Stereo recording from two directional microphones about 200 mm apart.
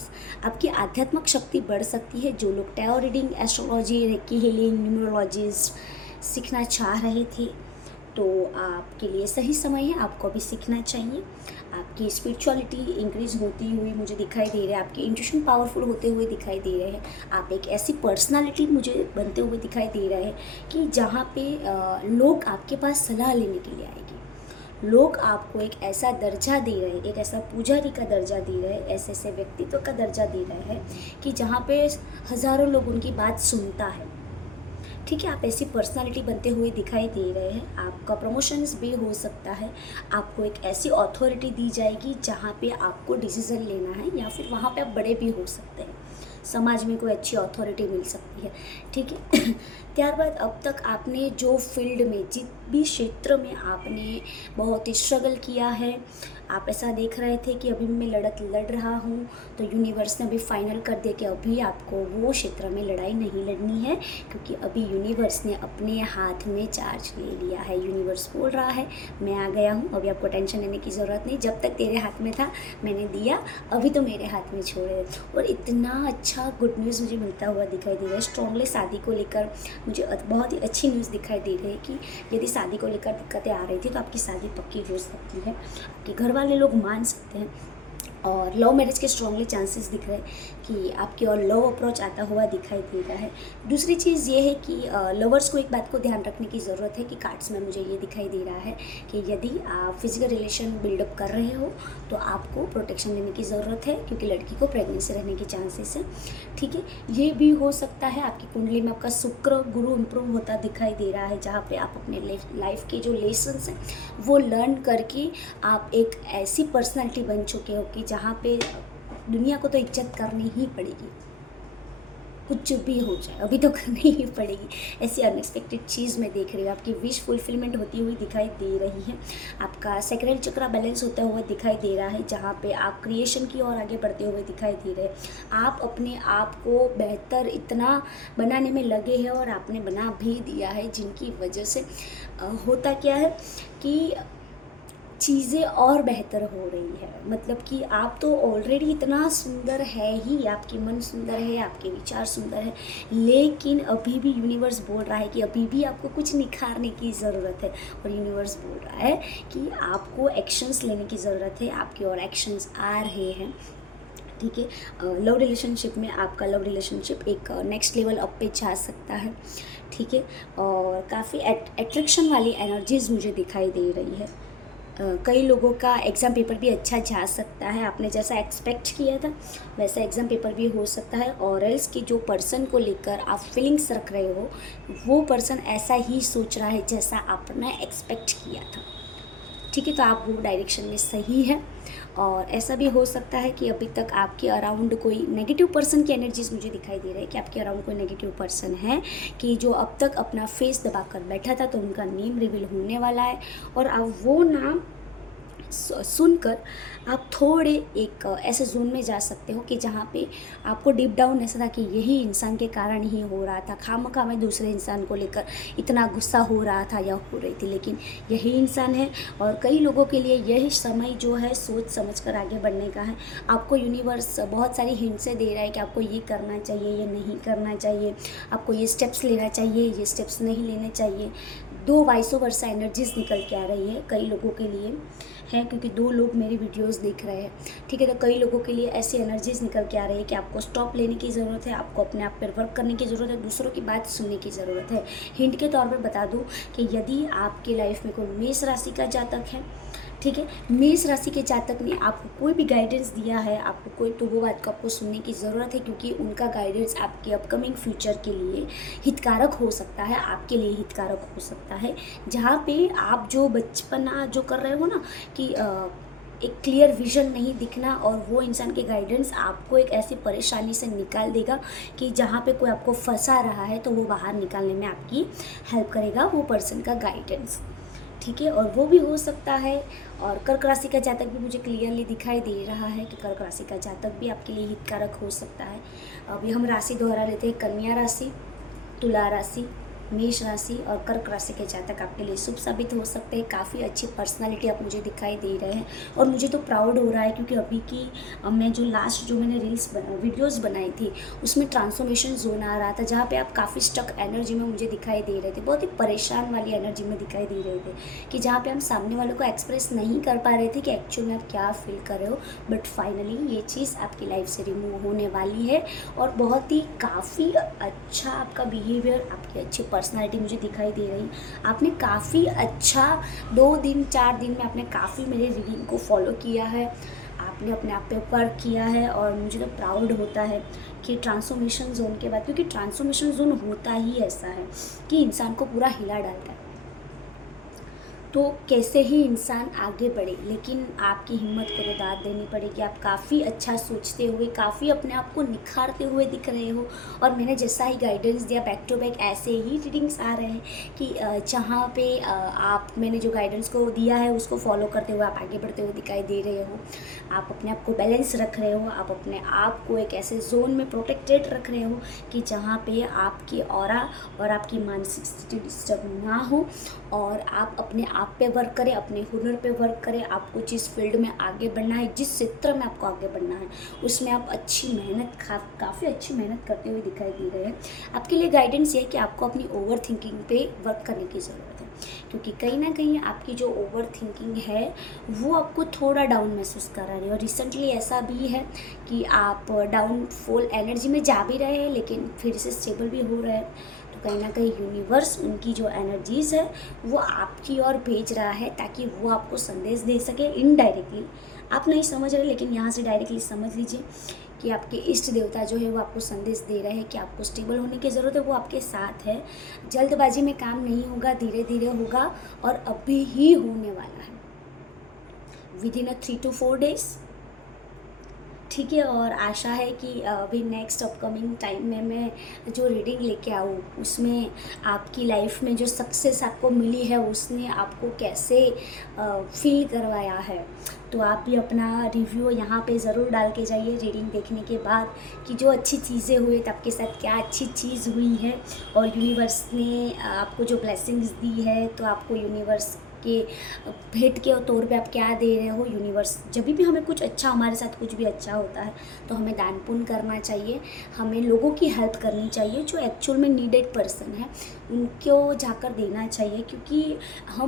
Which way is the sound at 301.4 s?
45° left (ahead or behind).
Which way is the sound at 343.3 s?
50° left (ahead or behind).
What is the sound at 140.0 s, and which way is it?
A woman's voice, 50° left (ahead or behind).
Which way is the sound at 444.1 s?
55° left (ahead or behind).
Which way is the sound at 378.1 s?
45° left (ahead or behind).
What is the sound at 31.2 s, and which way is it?
A woman's voice, 50° left (ahead or behind).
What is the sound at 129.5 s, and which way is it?
A woman's voice, 45° left (ahead or behind).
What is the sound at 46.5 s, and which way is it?
A woman's voice, 55° left (ahead or behind).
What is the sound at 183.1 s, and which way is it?
A woman's voice, 40° left (ahead or behind).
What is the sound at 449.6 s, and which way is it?
A woman's voice, 45° left (ahead or behind).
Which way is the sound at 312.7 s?
50° left (ahead or behind).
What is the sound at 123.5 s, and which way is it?
A woman's voice, 50° left (ahead or behind).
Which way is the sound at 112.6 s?
45° left (ahead or behind).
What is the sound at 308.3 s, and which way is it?
A woman's voice, 50° left (ahead or behind).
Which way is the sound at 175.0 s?
50° left (ahead or behind).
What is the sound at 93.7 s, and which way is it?
A woman's voice, 45° left (ahead or behind).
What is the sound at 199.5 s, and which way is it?
A woman's voice, 40° left (ahead or behind).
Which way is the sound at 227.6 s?
55° left (ahead or behind).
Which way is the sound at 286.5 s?
45° left (ahead or behind).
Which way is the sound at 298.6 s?
60° left (ahead or behind).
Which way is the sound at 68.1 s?
50° left (ahead or behind).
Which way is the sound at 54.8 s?
45° left (ahead or behind).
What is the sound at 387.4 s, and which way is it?
A woman's voice, 50° left (ahead or behind).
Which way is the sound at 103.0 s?
50° left (ahead or behind).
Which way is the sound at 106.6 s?
45° left (ahead or behind).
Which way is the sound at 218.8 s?
50° left (ahead or behind).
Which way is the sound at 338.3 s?
50° left (ahead or behind).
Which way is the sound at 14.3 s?
45° left (ahead or behind).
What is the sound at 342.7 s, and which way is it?
A woman's voice, 50° left (ahead or behind).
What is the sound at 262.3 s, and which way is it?
A woman's voice, 50° left (ahead or behind).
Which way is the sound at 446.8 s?
55° left (ahead or behind).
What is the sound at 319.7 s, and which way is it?
A woman's voice, 50° left (ahead or behind).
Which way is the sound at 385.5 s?
45° left (ahead or behind).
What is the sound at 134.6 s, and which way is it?
A woman's voice, 55° left (ahead or behind).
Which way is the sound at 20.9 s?
50° left (ahead or behind).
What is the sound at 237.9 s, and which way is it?
A woman's voice, 45° left (ahead or behind).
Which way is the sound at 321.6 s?
50° left (ahead or behind).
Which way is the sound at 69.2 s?
50° left (ahead or behind).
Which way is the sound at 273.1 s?
45° left (ahead or behind).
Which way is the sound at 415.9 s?
50° left (ahead or behind).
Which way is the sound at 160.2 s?
50° left (ahead or behind).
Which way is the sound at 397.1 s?
45° left (ahead or behind).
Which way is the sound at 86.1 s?
60° left (ahead or behind).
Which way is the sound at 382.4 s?
45° left (ahead or behind).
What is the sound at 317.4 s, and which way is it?
A woman's voice, 50° left (ahead or behind).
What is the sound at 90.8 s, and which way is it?
A woman's voice, 45° left (ahead or behind).